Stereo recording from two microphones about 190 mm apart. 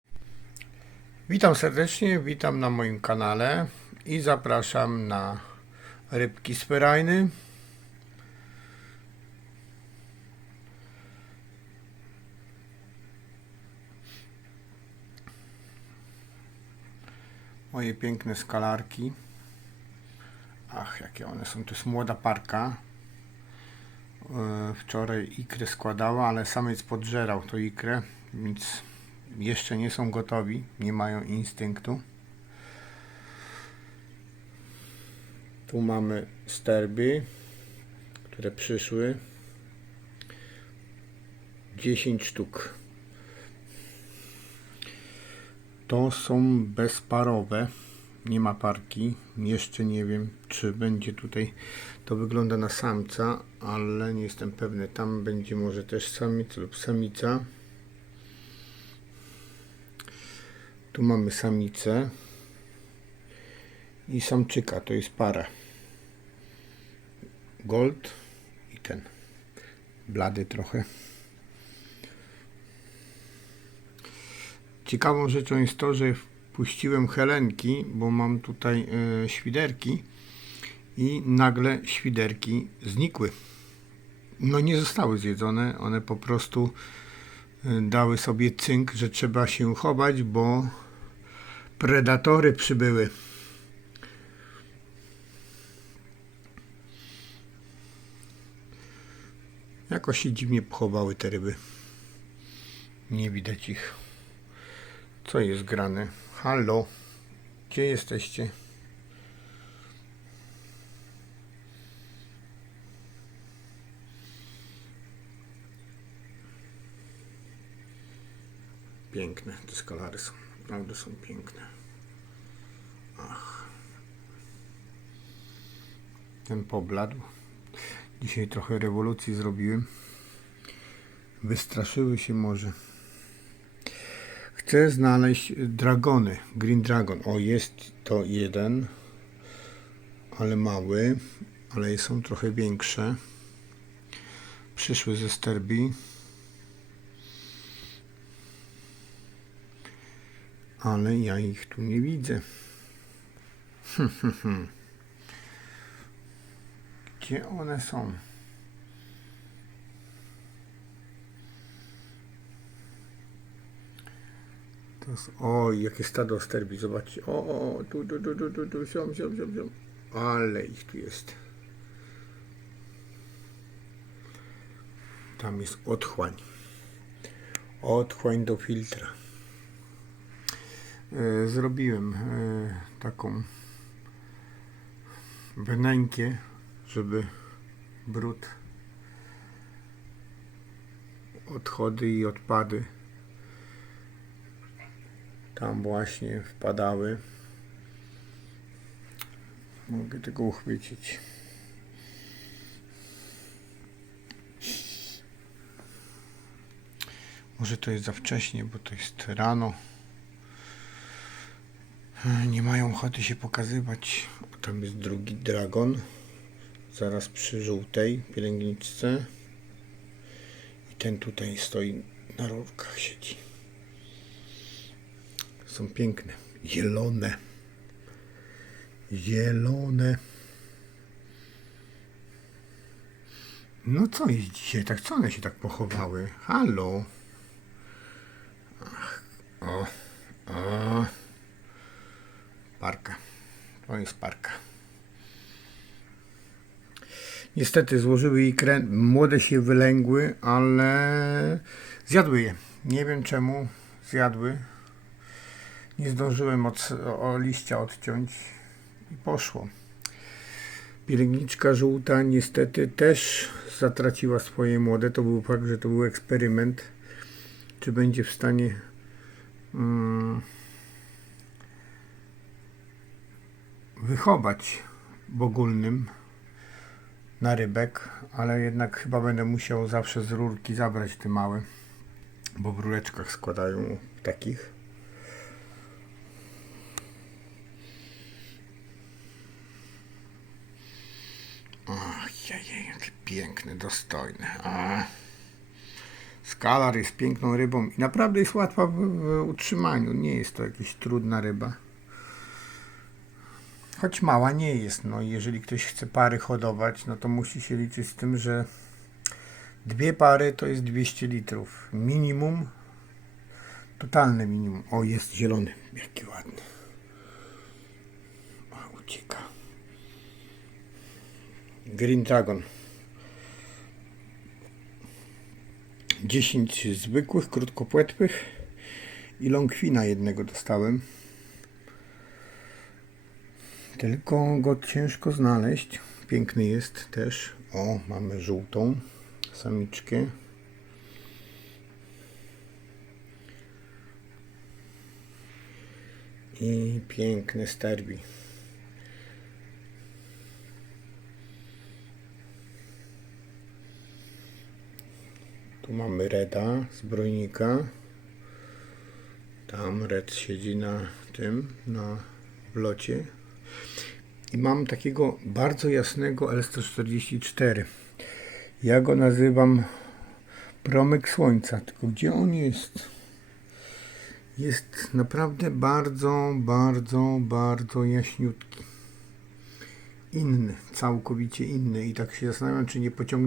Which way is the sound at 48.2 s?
10° left (ahead or behind).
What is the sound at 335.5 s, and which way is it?
Speech, 10° left (ahead or behind).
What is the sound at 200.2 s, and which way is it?
Speech, centre (ahead or behind).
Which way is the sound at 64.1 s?
5° left (ahead or behind).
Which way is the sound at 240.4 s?
5° left (ahead or behind).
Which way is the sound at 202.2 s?
10° left (ahead or behind).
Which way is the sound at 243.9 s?
Centre (ahead or behind).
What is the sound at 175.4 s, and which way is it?
Speech, 5° left (ahead or behind).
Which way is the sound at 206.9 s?
Centre (ahead or behind).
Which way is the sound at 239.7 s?
5° left (ahead or behind).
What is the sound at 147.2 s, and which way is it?
Owl, 15° left (ahead or behind).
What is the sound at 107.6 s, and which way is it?
Speech, 25° left (ahead or behind).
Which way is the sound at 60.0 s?
5° left (ahead or behind).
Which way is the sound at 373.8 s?
30° left (ahead or behind).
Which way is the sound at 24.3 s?
10° left (ahead or behind).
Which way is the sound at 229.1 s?
5° left (ahead or behind).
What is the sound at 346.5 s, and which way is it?
Speech, 5° left (ahead or behind).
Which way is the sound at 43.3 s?
10° left (ahead or behind).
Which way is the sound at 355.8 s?
10° left (ahead or behind).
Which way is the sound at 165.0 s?
20° left (ahead or behind).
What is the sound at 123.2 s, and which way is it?
Dog, 15° left (ahead or behind).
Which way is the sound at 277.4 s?
Centre (ahead or behind).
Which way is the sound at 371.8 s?
30° left (ahead or behind).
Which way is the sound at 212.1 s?
10° left (ahead or behind).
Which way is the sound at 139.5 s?
5° left (ahead or behind).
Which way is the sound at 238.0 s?
10° left (ahead or behind).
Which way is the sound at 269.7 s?
5° left (ahead or behind).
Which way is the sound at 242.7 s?
5° left (ahead or behind).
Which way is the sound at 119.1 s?
10° left (ahead or behind).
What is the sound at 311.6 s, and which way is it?
Speech, 15° left (ahead or behind).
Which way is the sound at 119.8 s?
10° left (ahead or behind).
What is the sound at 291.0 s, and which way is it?
Speech, 5° left (ahead or behind).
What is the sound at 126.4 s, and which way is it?
Speech, 10° left (ahead or behind).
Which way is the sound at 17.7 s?
10° left (ahead or behind).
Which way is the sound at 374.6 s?
5° left (ahead or behind).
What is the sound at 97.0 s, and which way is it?
Owl, centre (ahead or behind).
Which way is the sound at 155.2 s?
5° right (ahead or behind).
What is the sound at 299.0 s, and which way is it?
Speech, centre (ahead or behind).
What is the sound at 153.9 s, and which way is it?
Speech, 5° left (ahead or behind).